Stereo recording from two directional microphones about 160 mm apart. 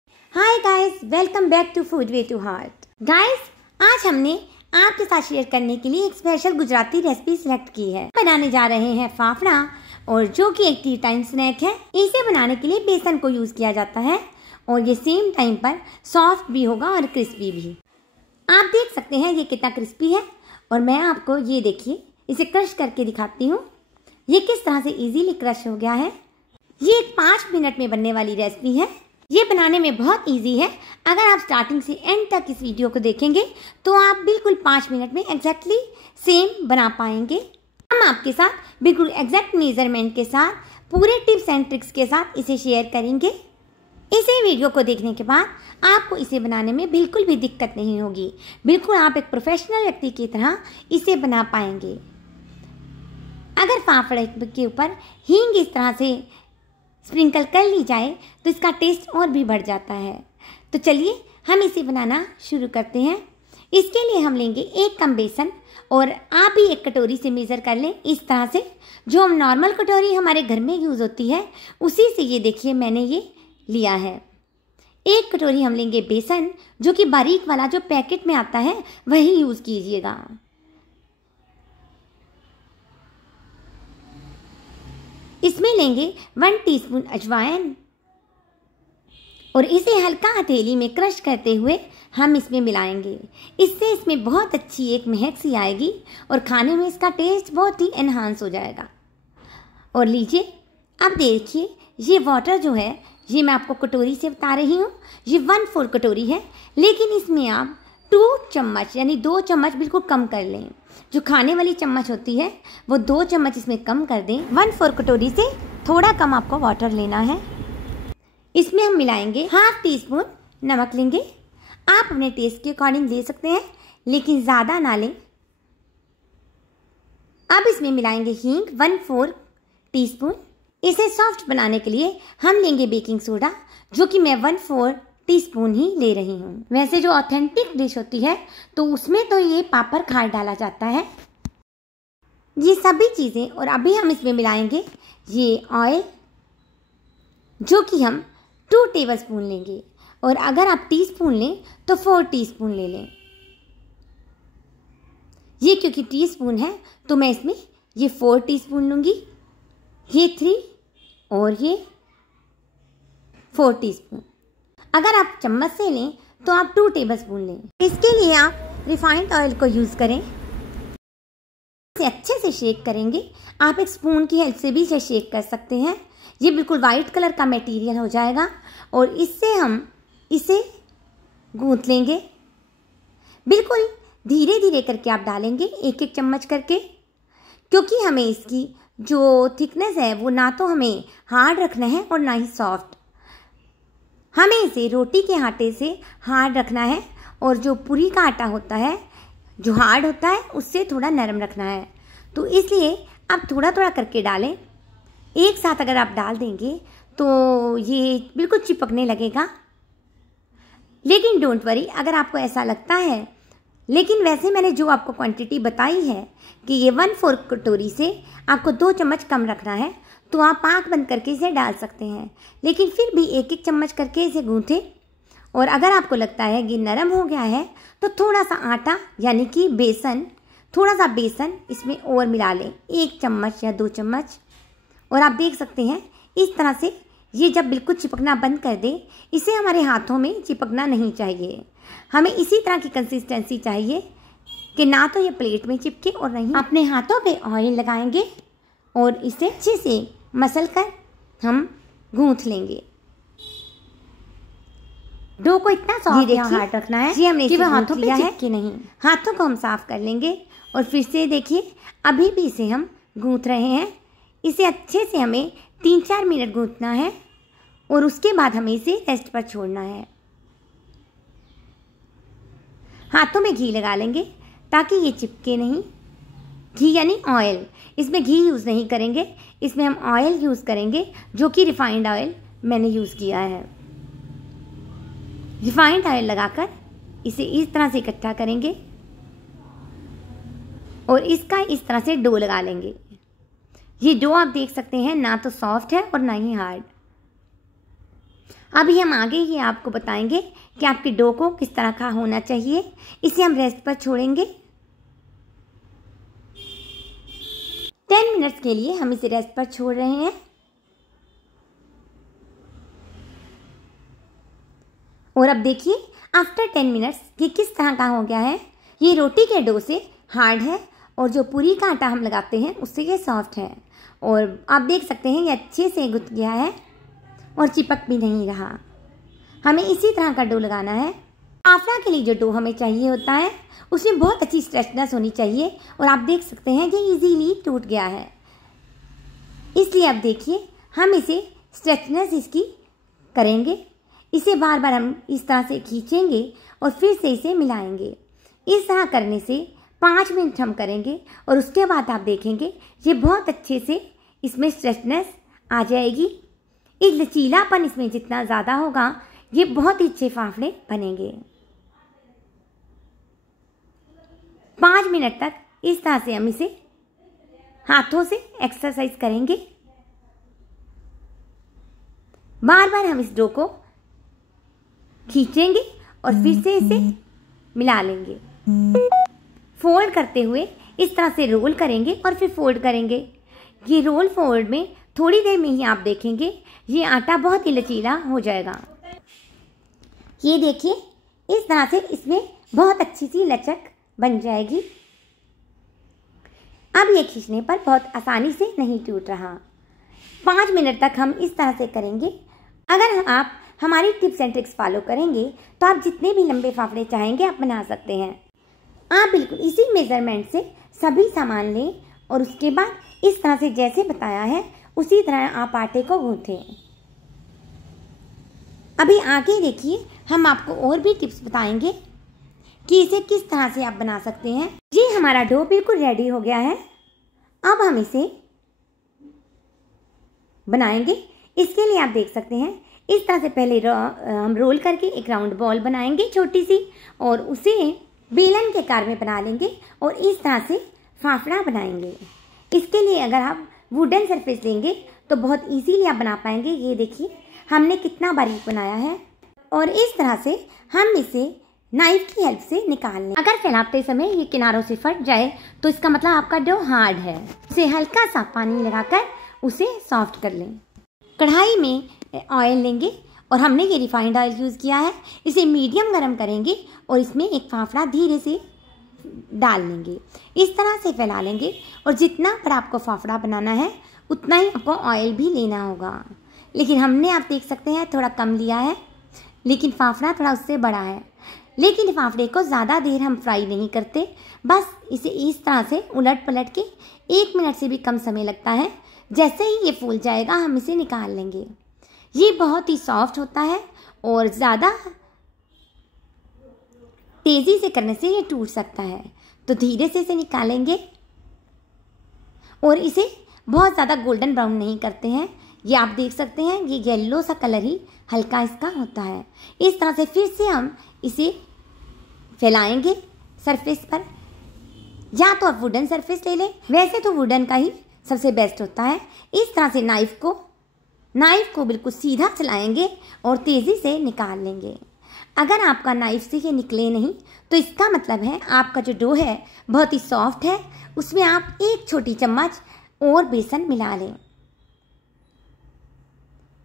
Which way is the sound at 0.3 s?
25° left (ahead or behind).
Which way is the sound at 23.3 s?
25° left (ahead or behind).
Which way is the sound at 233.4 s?
15° left (ahead or behind).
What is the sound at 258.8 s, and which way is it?
Speech, 15° left (ahead or behind).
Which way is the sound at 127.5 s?
25° left (ahead or behind).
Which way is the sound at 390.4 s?
20° left (ahead or behind).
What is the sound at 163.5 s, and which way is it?
A woman's voice, 25° left (ahead or behind).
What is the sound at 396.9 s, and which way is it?
A child's voice, 15° left (ahead or behind).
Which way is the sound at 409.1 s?
20° left (ahead or behind).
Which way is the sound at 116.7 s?
25° left (ahead or behind).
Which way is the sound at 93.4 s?
30° left (ahead or behind).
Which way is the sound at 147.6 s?
25° left (ahead or behind).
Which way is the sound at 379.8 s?
10° left (ahead or behind).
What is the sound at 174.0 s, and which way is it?
Speech, 15° left (ahead or behind).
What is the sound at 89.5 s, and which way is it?
A woman's voice, 30° left (ahead or behind).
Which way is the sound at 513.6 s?
25° left (ahead or behind).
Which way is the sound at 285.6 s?
10° left (ahead or behind).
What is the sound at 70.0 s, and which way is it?
A woman's voice, 30° left (ahead or behind).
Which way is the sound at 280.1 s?
15° left (ahead or behind).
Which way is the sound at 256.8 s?
20° left (ahead or behind).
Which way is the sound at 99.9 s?
30° left (ahead or behind).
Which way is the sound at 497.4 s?
25° left (ahead or behind).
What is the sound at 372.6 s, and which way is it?
A woman's voice, 15° left (ahead or behind).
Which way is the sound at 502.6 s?
25° left (ahead or behind).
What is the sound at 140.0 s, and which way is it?
A woman's voice, 25° left (ahead or behind).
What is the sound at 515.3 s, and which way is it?
A woman's voice, 25° left (ahead or behind).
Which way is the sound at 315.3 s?
20° left (ahead or behind).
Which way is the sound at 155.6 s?
30° left (ahead or behind).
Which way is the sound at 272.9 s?
10° left (ahead or behind).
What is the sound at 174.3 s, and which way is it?
A woman's voice, 25° left (ahead or behind).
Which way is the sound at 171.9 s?
25° left (ahead or behind).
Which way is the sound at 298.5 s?
15° left (ahead or behind).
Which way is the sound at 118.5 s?
30° left (ahead or behind).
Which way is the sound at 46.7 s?
30° left (ahead or behind).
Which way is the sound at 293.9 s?
10° left (ahead or behind).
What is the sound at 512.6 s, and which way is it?
A woman's voice, 25° left (ahead or behind).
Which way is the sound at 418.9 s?
15° left (ahead or behind).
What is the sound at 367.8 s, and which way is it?
A woman's voice, 15° left (ahead or behind).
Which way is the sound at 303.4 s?
15° left (ahead or behind).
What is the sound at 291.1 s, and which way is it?
A woman's voice, 10° left (ahead or behind).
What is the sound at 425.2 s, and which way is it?
A woman's voice, 10° left (ahead or behind).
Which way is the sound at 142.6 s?
25° left (ahead or behind).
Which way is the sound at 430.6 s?
20° left (ahead or behind).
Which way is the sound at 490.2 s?
25° left (ahead or behind).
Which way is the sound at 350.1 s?
20° left (ahead or behind).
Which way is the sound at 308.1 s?
25° left (ahead or behind).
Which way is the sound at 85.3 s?
30° left (ahead or behind).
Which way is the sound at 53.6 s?
25° left (ahead or behind).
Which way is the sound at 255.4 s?
15° left (ahead or behind).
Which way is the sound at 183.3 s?
20° left (ahead or behind).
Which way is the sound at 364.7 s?
10° left (ahead or behind).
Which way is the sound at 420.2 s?
30° left (ahead or behind).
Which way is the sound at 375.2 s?
15° left (ahead or behind).